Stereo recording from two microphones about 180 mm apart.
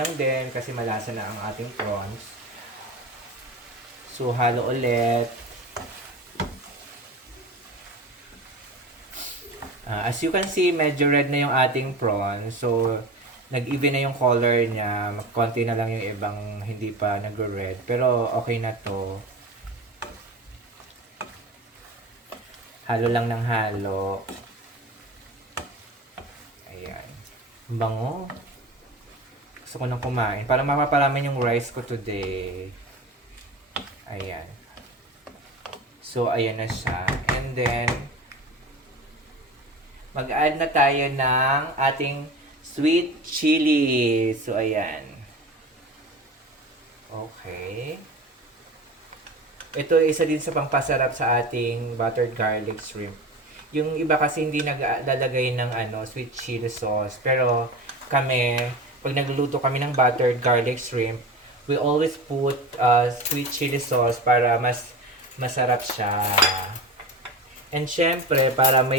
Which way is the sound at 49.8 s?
50° right (ahead or behind).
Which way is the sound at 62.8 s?
40° right (ahead or behind).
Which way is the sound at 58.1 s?
45° right (ahead or behind).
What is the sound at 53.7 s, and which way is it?
Speech, 50° right (ahead or behind).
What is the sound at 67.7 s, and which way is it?
Speech, 45° right (ahead or behind).